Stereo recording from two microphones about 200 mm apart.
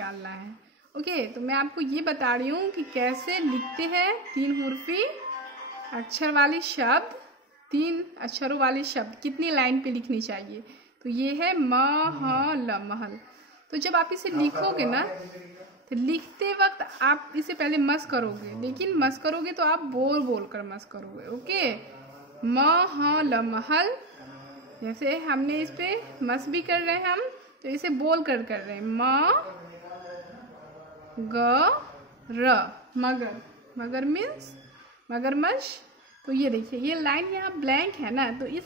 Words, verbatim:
डालना है। ओके, तो मैं आपको ये बता रही हूँ कि कैसे लिखते हैं तीन हुर्फी अक्षर वाली शब्द, तीन अक्षरों वाली शब्द कितनी लाइन पे लिखनी चाहिए। तो ये है महल, महल। तो जब आप इसे लिखोगे ना, तो लिखते वक्त आप इसे पहले मस करोगे, लेकिन मस करोगे तो आप बोल बोल कर मस करोगे। ओके, महल, महल। जैसे हमने इस पे मस भी कर रहे हैं हम, तो इसे बोल कर कर रहे हैं। म ग र, मगर। मगर मीन्स मगरमच्छ। तो ये देखिए, ये लाइन यहाँ ब्लैंक है ना, तो इस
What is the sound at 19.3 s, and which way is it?
A woman's voice, 55° right (ahead or behind).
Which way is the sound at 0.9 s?
55° right (ahead or behind).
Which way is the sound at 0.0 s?
70° right (ahead or behind).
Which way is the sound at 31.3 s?
55° right (ahead or behind).